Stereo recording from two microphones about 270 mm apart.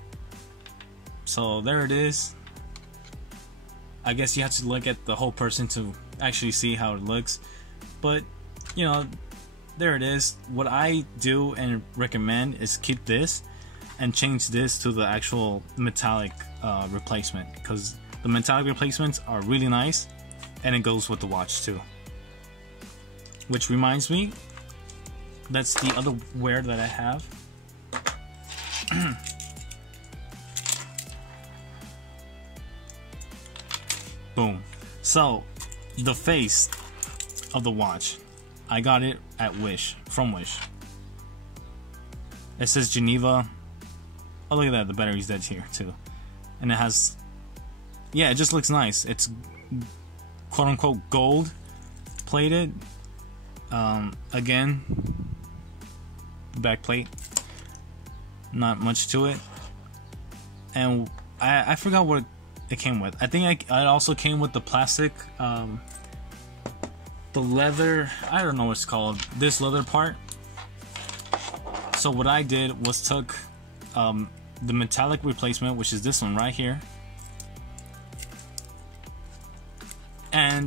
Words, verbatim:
So there it is. I guess you have to look at the whole person to actually see how it looks. But, you know, there it is. What I do and recommend is keep this and change this to the actual metallic uh, replacement, because the metallic replacements are really nice and it goes with the watch too. Which reminds me, that's the other wear that I have. Boom. So the face of the watch, I got it at Wish, from Wish. It says Geneva. Oh, look at that, the battery's dead here too. And it has, yeah, it just looks nice. It's quote unquote gold plated. Um, again, back plate, not much to it. And I, I forgot what it came with. I think I, it also came with the plastic, um, the leather, I don't know what it's called, this leather part. So what I did was took um, the metallic replacement, which is this one right here, and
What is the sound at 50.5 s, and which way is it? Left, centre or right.
Speech, right.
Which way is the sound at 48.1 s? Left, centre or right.
Right.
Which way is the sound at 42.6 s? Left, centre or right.
Right.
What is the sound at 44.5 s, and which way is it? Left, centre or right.
Speech, right.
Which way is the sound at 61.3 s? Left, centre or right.
Right.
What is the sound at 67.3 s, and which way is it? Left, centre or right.
Speech, right.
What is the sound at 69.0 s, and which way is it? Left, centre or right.
Speech, centre.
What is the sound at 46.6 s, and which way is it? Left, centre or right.
Speech, right.